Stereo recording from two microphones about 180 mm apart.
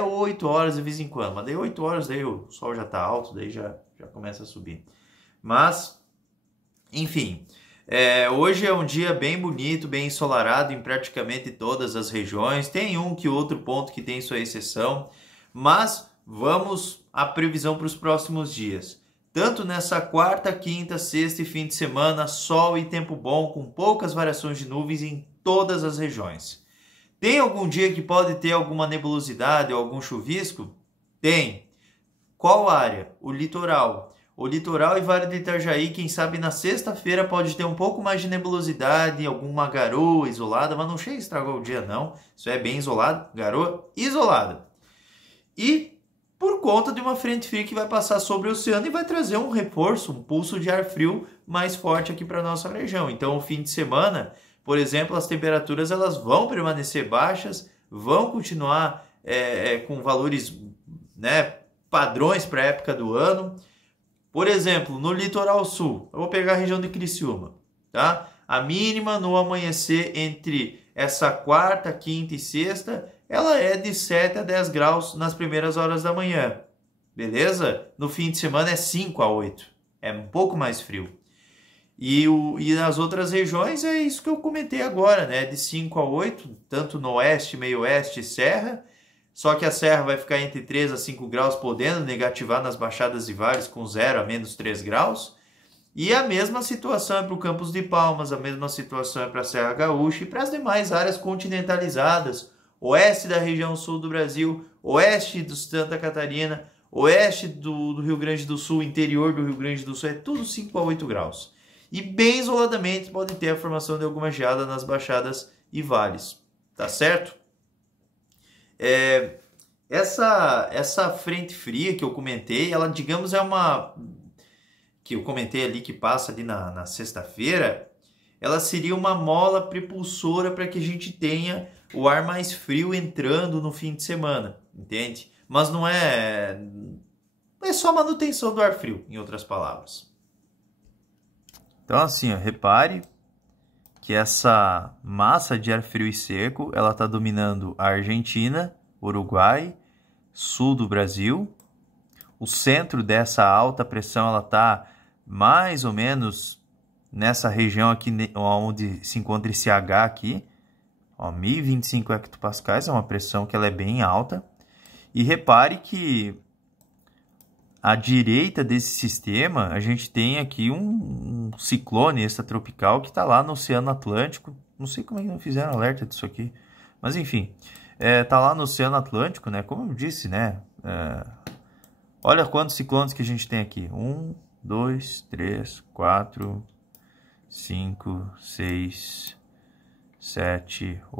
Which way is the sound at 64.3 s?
5° right (ahead or behind).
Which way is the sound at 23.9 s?
Centre (ahead or behind).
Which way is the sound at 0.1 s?
Centre (ahead or behind).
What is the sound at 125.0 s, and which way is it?
A man's voice, centre (ahead or behind).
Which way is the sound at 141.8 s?
15° right (ahead or behind).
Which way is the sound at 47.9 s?
Centre (ahead or behind).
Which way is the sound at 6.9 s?
Centre (ahead or behind).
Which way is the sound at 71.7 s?
Centre (ahead or behind).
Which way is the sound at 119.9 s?
Centre (ahead or behind).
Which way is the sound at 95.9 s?
Centre (ahead or behind).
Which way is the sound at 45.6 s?
Centre (ahead or behind).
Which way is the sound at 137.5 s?
Centre (ahead or behind).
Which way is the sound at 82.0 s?
Centre (ahead or behind).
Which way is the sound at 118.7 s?
Centre (ahead or behind).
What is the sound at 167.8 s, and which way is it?
Speech, 15° right (ahead or behind).